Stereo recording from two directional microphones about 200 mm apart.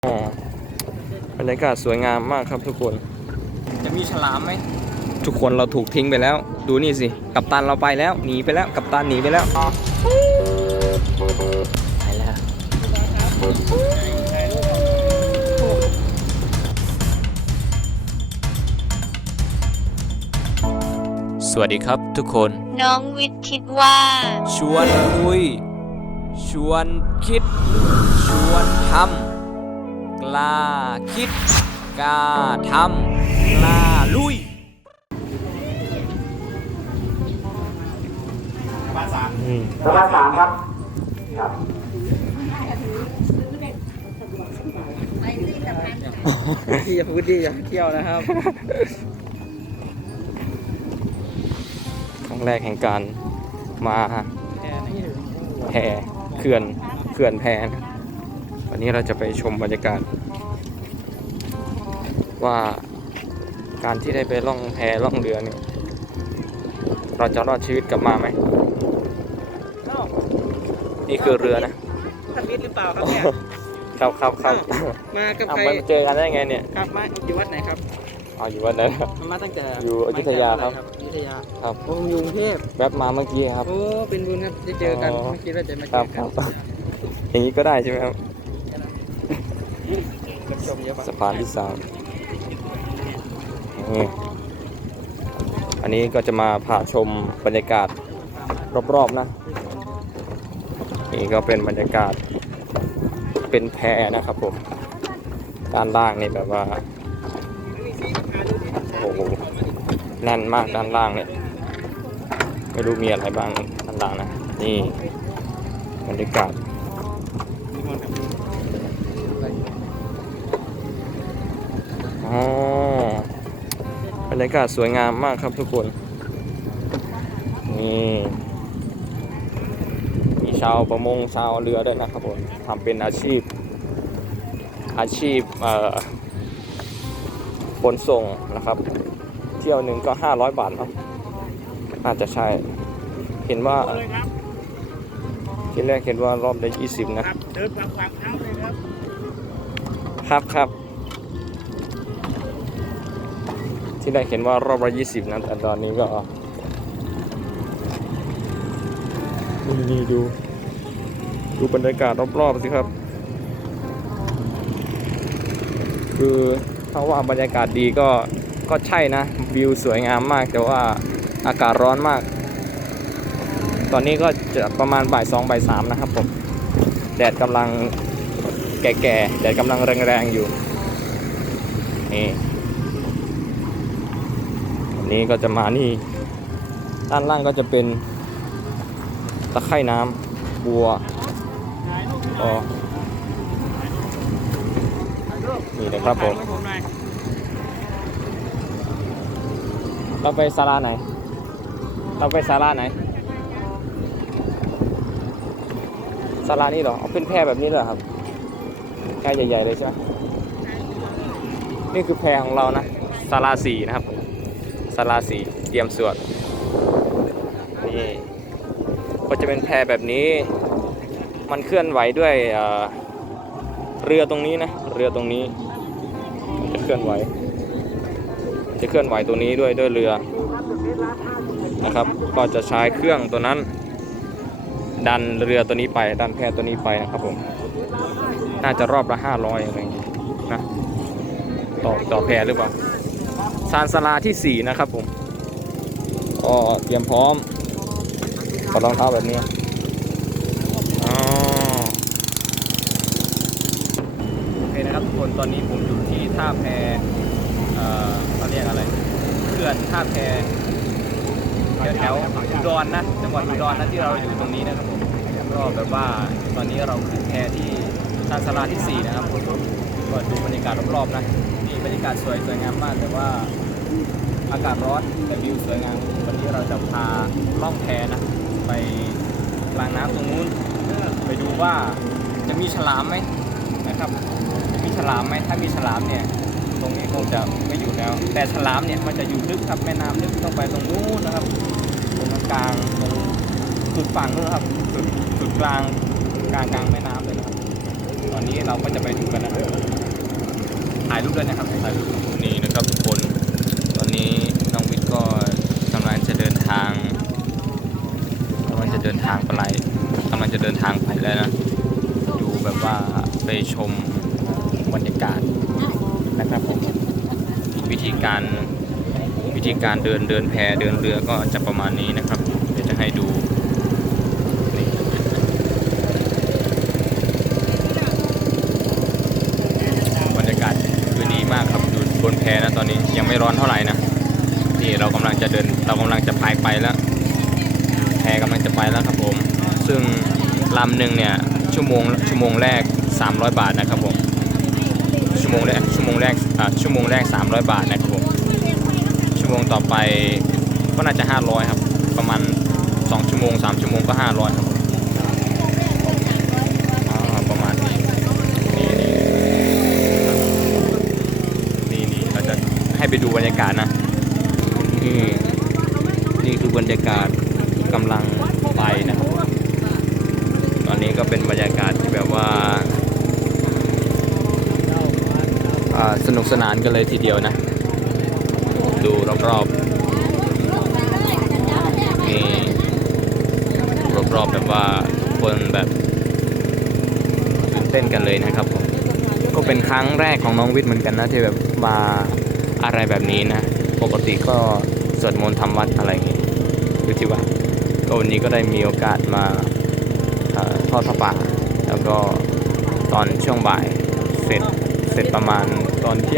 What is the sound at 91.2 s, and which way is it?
Speech, 15° left (ahead or behind).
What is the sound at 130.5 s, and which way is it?
Speech, 10° left (ahead or behind).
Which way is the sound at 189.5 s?
Centre (ahead or behind).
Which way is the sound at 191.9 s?
25° right (ahead or behind).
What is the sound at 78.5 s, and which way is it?
Speech, 30° left (ahead or behind).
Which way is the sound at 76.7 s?
35° left (ahead or behind).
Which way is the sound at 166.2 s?
25° left (ahead or behind).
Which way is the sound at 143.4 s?
10° left (ahead or behind).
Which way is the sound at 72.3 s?
55° left (ahead or behind).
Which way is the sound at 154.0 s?
10° left (ahead or behind).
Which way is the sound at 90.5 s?
35° right (ahead or behind).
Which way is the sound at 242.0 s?
5° right (ahead or behind).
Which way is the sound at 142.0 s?
10° left (ahead or behind).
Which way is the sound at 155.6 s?
20° left (ahead or behind).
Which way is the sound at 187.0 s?
15° left (ahead or behind).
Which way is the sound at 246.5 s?
20° left (ahead or behind).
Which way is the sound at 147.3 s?
50° left (ahead or behind).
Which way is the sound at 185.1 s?
10° left (ahead or behind).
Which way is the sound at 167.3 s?
10° left (ahead or behind).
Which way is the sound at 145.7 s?
10° left (ahead or behind).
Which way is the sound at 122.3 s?
10° left (ahead or behind).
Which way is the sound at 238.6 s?
Centre (ahead or behind).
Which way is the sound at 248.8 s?
15° left (ahead or behind).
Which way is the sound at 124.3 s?
Centre (ahead or behind).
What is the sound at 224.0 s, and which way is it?
Speech, centre (ahead or behind).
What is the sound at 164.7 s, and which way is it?
Vehicle, 40° right (ahead or behind).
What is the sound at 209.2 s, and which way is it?
Speech, 15° left (ahead or behind).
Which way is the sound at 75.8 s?
20° left (ahead or behind).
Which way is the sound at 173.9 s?
Centre (ahead or behind).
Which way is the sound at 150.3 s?
5° left (ahead or behind).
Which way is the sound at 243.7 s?
10° right (ahead or behind).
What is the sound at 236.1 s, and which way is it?
Speech, 15° right (ahead or behind).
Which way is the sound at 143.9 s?
35° left (ahead or behind).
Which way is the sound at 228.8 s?
5° left (ahead or behind).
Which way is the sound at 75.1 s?
55° left (ahead or behind).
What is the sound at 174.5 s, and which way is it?
Speech, 10° left (ahead or behind).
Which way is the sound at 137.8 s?
10° left (ahead or behind).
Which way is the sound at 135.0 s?
5° left (ahead or behind).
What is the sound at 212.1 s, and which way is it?
Speech, 15° left (ahead or behind).